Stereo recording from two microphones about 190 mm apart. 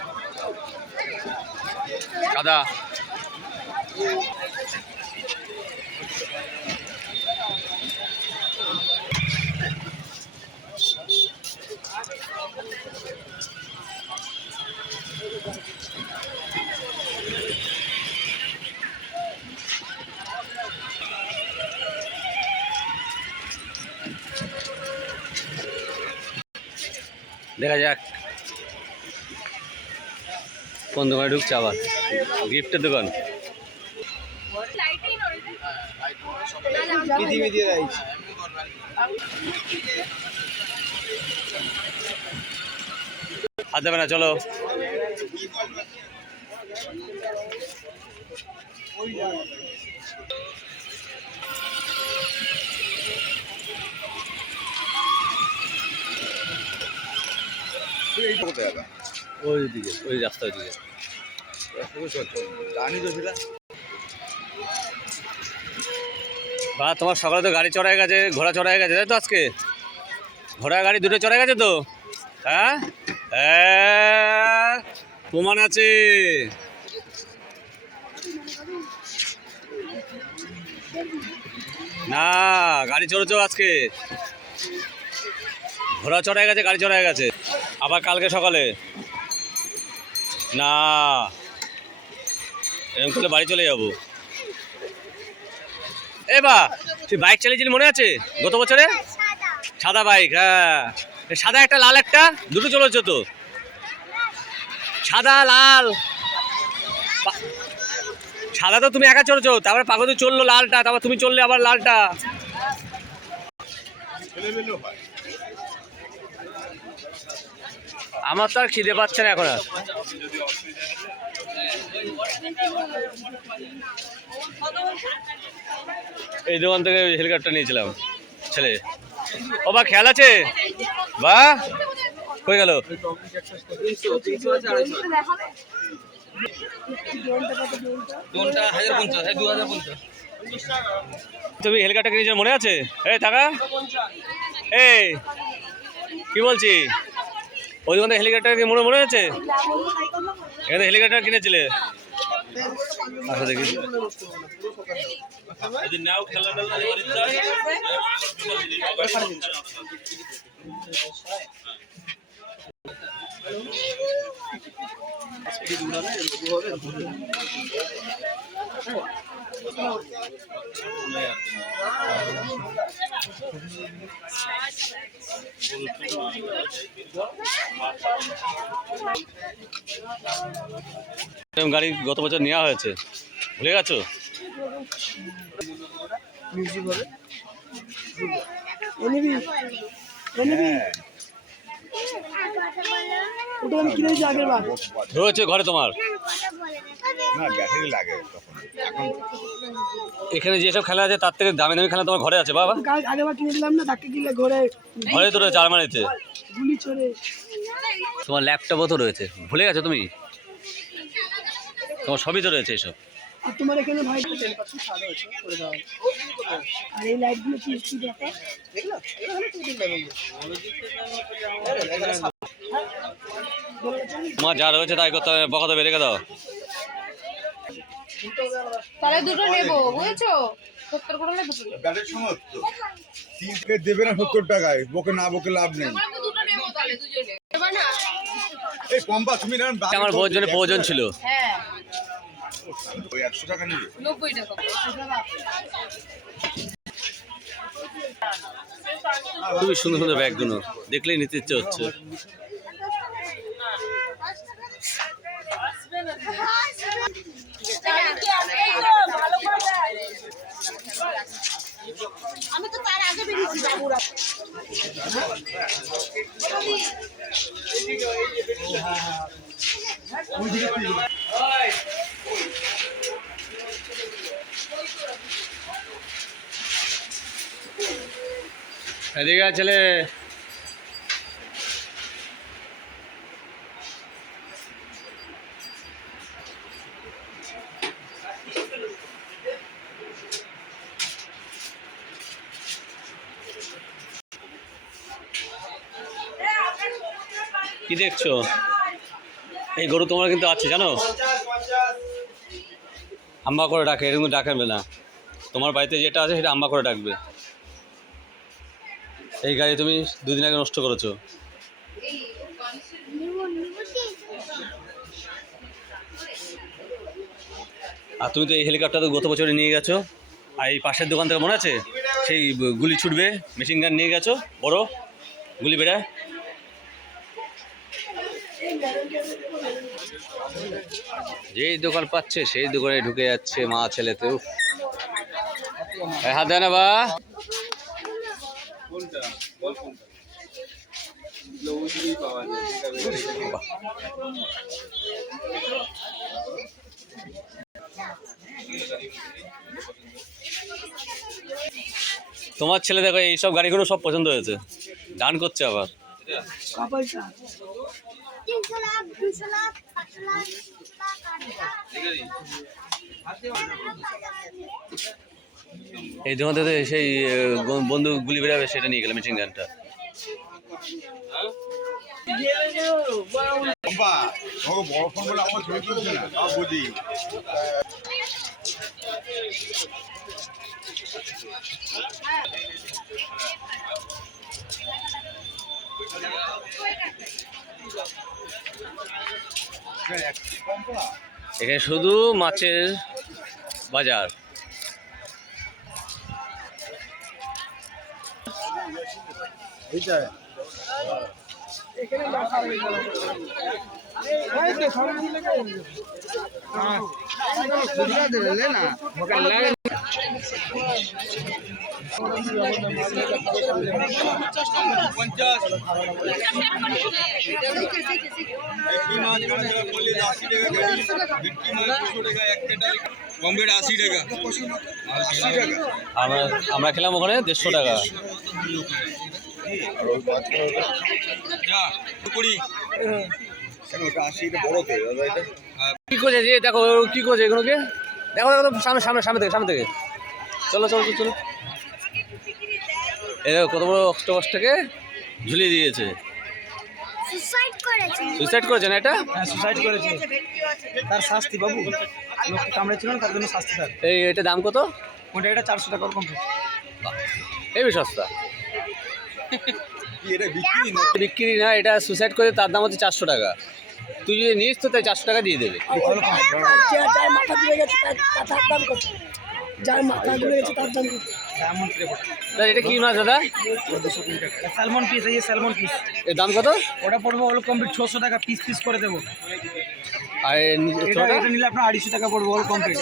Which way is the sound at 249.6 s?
5° left (ahead or behind).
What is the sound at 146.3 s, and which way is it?
A man's voice, 10° left (ahead or behind).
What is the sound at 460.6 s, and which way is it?
A child's voice, 20° left (ahead or behind).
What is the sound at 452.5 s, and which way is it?
Speech, 20° right (ahead or behind).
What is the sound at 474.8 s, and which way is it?
Speech, 25° right (ahead or behind).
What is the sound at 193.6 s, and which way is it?
Speech, 25° right (ahead or behind).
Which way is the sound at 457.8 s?
10° left (ahead or behind).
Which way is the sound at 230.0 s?
45° left (ahead or behind).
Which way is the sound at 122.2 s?
40° left (ahead or behind).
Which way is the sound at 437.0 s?
10° left (ahead or behind).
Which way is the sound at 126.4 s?
25° left (ahead or behind).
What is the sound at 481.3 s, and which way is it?
Speech, 20° right (ahead or behind).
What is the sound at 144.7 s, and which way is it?
A man's voice, 5° left (ahead or behind).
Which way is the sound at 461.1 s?
5° left (ahead or behind).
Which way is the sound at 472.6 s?
10° left (ahead or behind).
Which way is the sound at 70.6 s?
5° left (ahead or behind).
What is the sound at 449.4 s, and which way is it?
A man's voice, 15° right (ahead or behind).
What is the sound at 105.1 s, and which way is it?
Speech, 5° left (ahead or behind).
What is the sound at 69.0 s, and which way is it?
Speech, 5° left (ahead or behind).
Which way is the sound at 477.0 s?
35° right (ahead or behind).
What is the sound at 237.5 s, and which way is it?
Speech, 65° left (ahead or behind).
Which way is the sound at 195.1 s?
10° left (ahead or behind).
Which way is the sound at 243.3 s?
60° left (ahead or behind).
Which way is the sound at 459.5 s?
75° left (ahead or behind).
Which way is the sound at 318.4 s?
10° left (ahead or behind).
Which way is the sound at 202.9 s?
10° right (ahead or behind).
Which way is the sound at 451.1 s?
30° right (ahead or behind).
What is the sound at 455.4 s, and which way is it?
Speech, 20° right (ahead or behind).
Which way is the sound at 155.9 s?
45° left (ahead or behind).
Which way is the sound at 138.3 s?
70° left (ahead or behind).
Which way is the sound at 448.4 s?
5° left (ahead or behind).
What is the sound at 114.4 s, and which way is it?
Speech, 25° left (ahead or behind).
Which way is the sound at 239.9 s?
5° left (ahead or behind).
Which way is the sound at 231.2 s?
40° left (ahead or behind).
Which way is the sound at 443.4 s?
5° left (ahead or behind).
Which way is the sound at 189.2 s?
65° right (ahead or behind).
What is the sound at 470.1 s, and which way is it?
Speech, 40° left (ahead or behind).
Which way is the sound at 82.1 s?
5° left (ahead or behind).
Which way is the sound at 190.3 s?
25° right (ahead or behind).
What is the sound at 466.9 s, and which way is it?
Speech, 35° left (ahead or behind).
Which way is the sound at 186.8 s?
10° left (ahead or behind).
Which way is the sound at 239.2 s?
20° left (ahead or behind).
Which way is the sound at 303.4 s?
15° left (ahead or behind).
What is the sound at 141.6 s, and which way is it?
Speech, 5° left (ahead or behind).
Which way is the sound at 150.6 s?
5° left (ahead or behind).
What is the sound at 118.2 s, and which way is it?
Speech, 10° left (ahead or behind).